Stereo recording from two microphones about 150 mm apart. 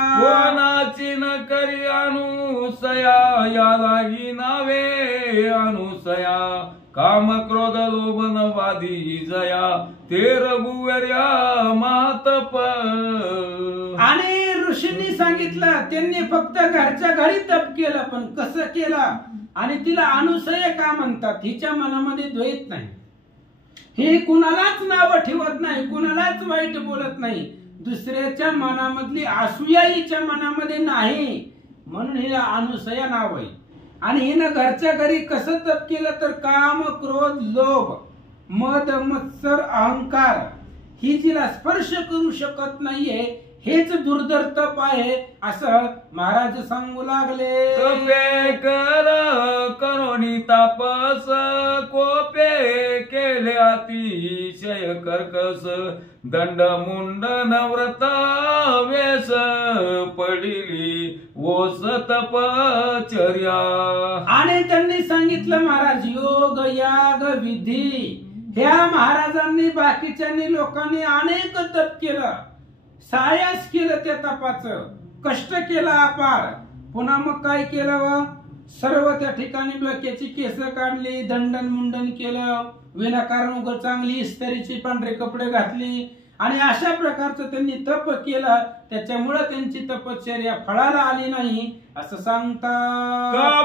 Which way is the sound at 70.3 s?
25° right (ahead or behind).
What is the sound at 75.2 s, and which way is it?
Speech, 30° right (ahead or behind).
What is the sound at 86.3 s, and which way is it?
Speech, 25° right (ahead or behind).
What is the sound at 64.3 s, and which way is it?
A woman's voice, 30° right (ahead or behind).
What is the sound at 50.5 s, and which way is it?
Mantra, 15° left (ahead or behind).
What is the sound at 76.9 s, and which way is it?
Speech, 25° right (ahead or behind).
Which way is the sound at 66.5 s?
30° right (ahead or behind).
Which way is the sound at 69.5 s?
25° right (ahead or behind).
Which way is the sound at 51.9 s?
15° left (ahead or behind).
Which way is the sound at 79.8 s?
25° right (ahead or behind).